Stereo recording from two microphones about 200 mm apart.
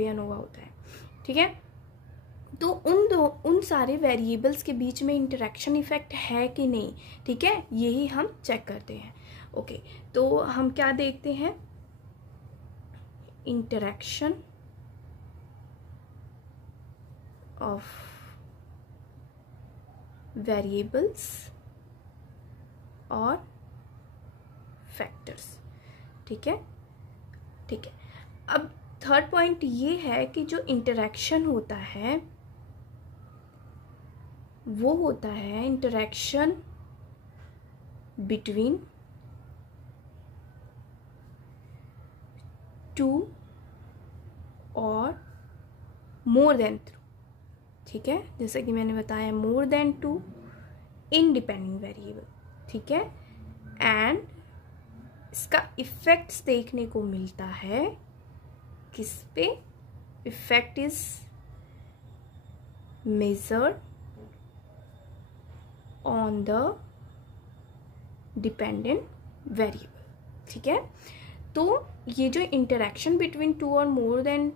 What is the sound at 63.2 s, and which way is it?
A woman's voice, 55° left (ahead or behind).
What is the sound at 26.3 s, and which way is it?
A woman's voice, 60° left (ahead or behind).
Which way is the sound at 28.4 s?
60° left (ahead or behind).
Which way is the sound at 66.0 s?
60° left (ahead or behind).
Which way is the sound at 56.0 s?
55° left (ahead or behind).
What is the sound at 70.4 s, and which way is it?
A woman's voice, 45° left (ahead or behind).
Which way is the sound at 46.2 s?
55° left (ahead or behind).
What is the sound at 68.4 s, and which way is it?
A woman's voice, 55° left (ahead or behind).